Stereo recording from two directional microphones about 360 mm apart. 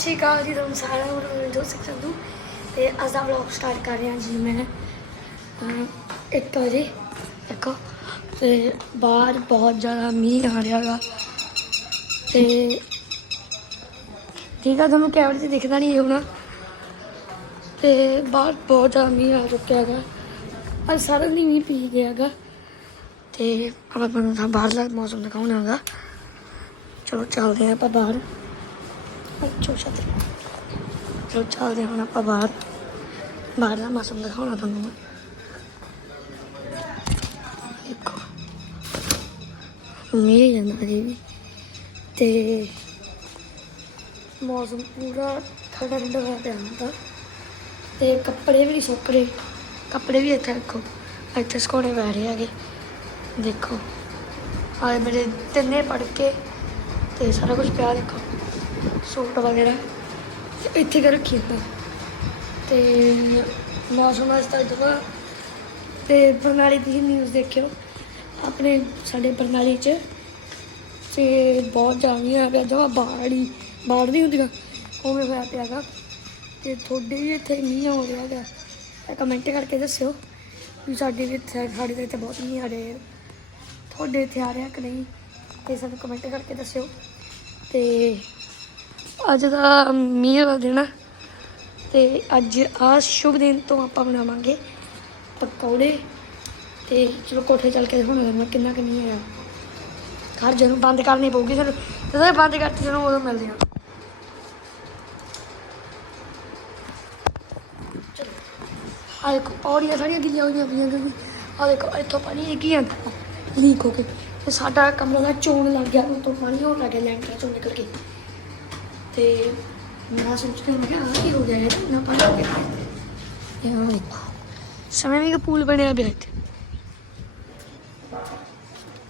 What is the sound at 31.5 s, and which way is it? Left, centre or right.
A woman's voice, centre.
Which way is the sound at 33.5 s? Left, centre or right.
Centre.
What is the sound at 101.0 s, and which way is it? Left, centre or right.
A woman's voice, centre.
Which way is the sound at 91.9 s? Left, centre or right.
Left.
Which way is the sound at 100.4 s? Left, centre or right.
Left.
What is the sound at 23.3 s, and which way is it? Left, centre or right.
Speech, centre.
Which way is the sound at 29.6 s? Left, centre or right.
Left.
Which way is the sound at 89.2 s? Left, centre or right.
Centre.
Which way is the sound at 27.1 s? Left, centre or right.
Centre.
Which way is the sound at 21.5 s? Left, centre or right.
Centre.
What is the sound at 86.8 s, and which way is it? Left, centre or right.
A woman's voice, centre.